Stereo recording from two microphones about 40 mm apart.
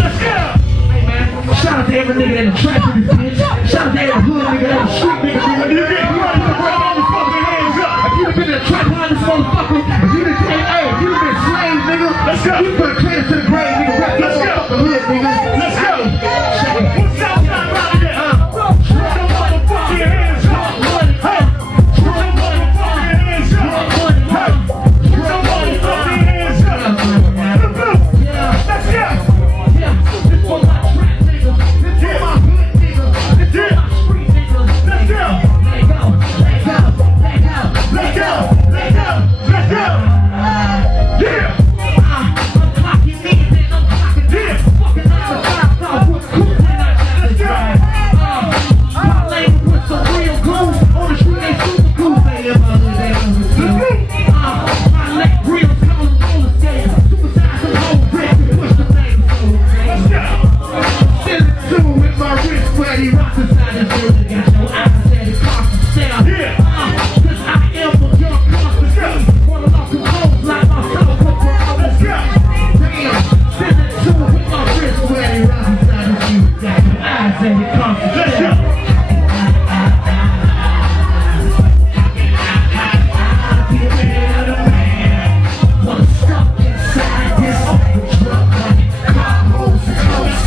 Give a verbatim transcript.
Shout out to every nigga in the trap in this bitch. Shout out to every hood nigga, every street nigga. If you done put the break on this fucking hands up. If you done been in the trap behind this motherfucker. If you done been, hey, if you done been slaves, nigga. Let's go. You put credit to the grave, nigga. Rep your motherfucking hood, nigga. Let's go. What's outside about that? Huh? Throw the motherfucking hands up. Hey. Throw the motherfucking hands up. Hey. Throw the motherfucking hands up. Let's go. Yeah. This for my trap niggas. This for my hood niggas. This for my street niggas. Let's go. Let go. Let go. Let go. Let go. Let go. Let's go. Yeah.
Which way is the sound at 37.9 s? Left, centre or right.
Centre.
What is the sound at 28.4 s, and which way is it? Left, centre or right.
Music, left.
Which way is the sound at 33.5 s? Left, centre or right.
Centre.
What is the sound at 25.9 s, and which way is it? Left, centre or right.
Music, centre.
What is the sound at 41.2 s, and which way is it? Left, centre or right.
Music, centre.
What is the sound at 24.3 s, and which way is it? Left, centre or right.
Music, centre.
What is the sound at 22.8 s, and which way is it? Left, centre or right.
Music, centre.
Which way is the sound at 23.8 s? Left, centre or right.
Left.